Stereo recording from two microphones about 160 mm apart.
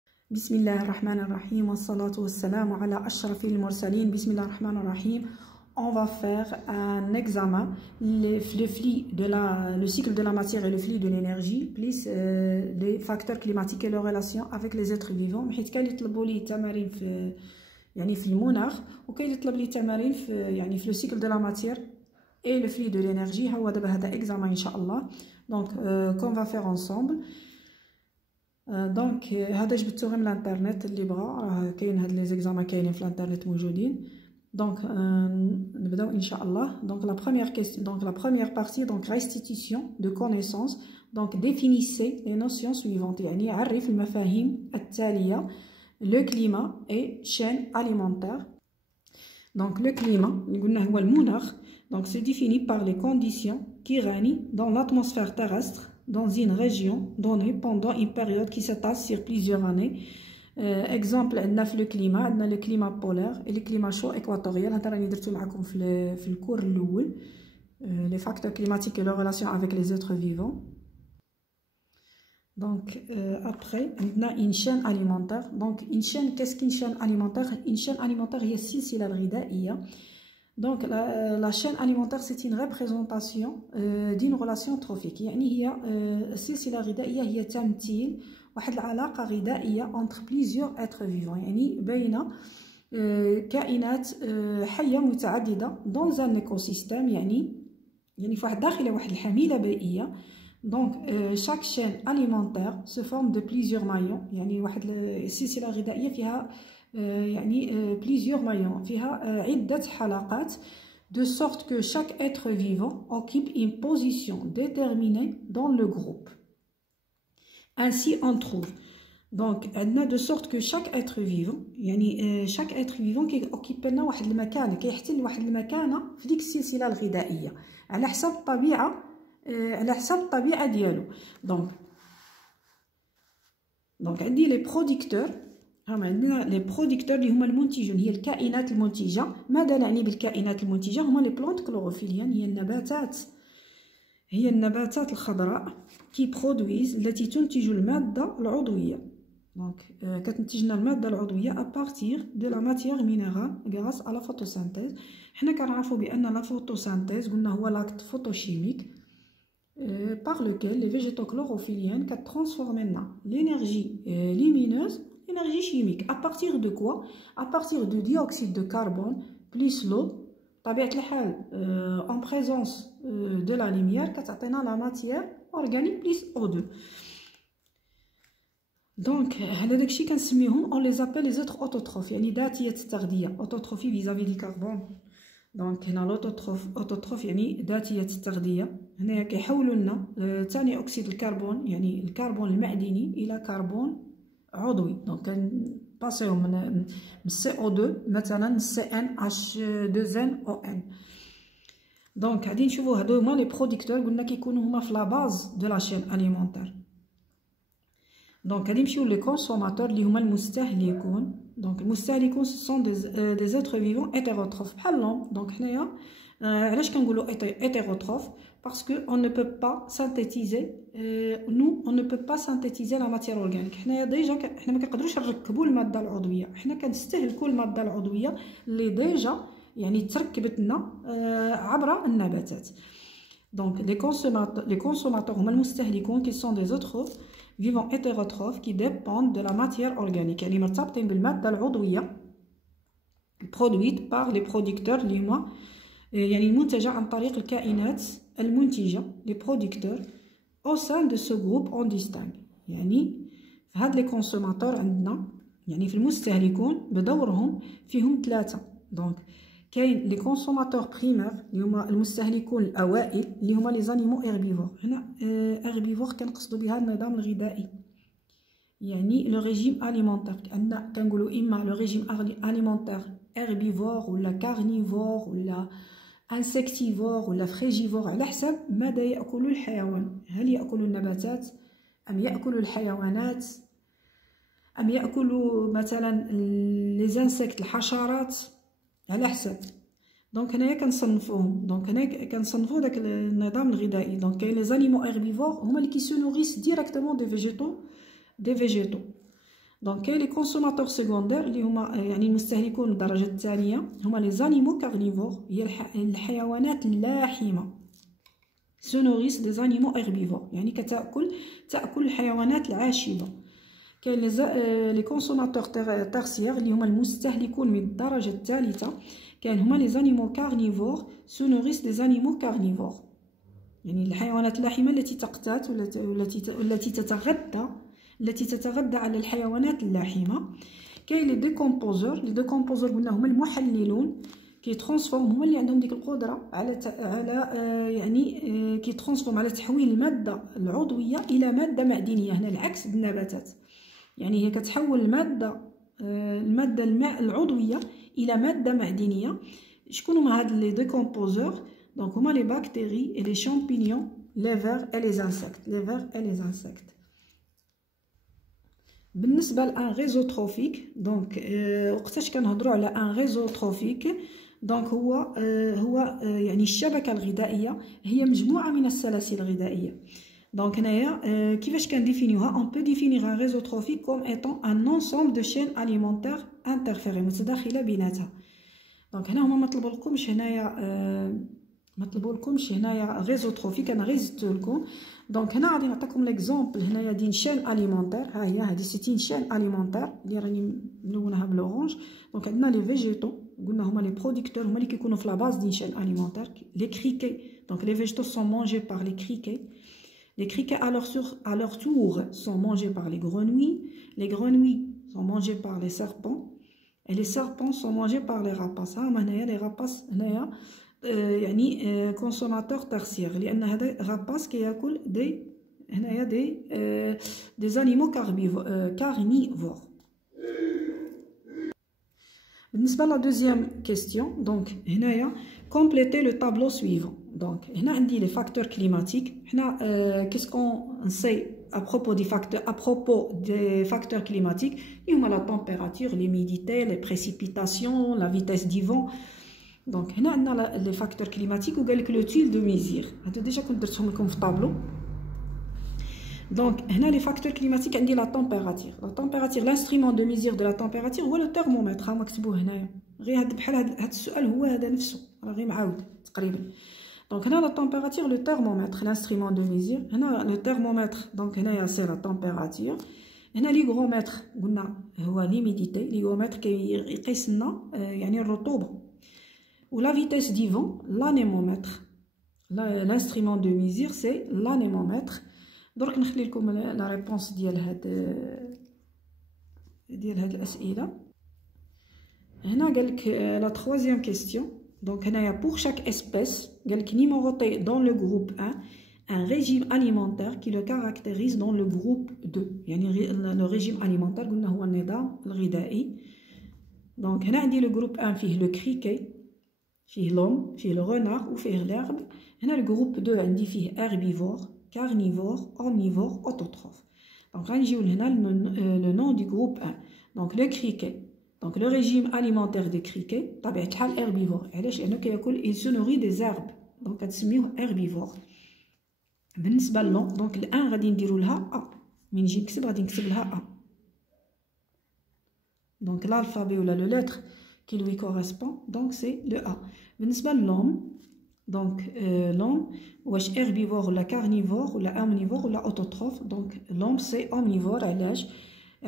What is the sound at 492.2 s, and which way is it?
Speech, 35° left (ahead or behind).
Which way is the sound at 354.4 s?
25° left (ahead or behind).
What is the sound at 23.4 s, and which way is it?
Speech, 25° left (ahead or behind).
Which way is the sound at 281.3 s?
25° left (ahead or behind).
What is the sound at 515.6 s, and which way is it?
Speech, 45° left (ahead or behind).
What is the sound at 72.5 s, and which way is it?
Speech, 30° left (ahead or behind).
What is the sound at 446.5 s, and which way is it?
A woman's voice, 45° left (ahead or behind).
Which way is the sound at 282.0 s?
20° left (ahead or behind).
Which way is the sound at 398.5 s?
45° left (ahead or behind).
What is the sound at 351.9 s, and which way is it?
Speech, 45° left (ahead or behind).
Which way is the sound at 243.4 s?
40° left (ahead or behind).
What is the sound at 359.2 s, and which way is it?
Speech, 25° left (ahead or behind).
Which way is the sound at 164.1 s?
30° left (ahead or behind).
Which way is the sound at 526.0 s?
50° left (ahead or behind).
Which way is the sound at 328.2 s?
40° left (ahead or behind).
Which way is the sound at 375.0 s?
45° left (ahead or behind).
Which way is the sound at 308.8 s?
40° left (ahead or behind).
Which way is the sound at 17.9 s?
20° left (ahead or behind).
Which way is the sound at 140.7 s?
35° left (ahead or behind).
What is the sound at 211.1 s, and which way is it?
Speech, 35° left (ahead or behind).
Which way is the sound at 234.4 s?
35° left (ahead or behind).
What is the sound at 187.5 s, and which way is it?
A woman's voice, 35° left (ahead or behind).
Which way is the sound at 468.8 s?
40° left (ahead or behind).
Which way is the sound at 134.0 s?
35° left (ahead or behind).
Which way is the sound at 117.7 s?
35° left (ahead or behind).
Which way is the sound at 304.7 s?
35° left (ahead or behind).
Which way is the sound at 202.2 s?
40° left (ahead or behind).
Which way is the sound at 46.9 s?
30° left (ahead or behind).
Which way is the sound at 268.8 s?
30° left (ahead or behind).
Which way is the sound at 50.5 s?
40° left (ahead or behind).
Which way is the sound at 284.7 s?
30° left (ahead or behind).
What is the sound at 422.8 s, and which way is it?
A woman's voice, 25° left (ahead or behind).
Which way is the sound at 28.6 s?
30° left (ahead or behind).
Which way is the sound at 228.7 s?
30° left (ahead or behind).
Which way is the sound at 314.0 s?
30° left (ahead or behind).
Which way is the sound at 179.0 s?
35° left (ahead or behind).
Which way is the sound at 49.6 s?
20° left (ahead or behind).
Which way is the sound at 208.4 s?
40° left (ahead or behind).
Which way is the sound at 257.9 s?
30° left (ahead or behind).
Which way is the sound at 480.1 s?
40° left (ahead or behind).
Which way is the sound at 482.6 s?
30° left (ahead or behind).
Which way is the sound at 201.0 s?
40° left (ahead or behind).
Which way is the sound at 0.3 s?
20° left (ahead or behind).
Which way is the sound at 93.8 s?
25° left (ahead or behind).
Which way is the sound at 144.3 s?
40° left (ahead or behind).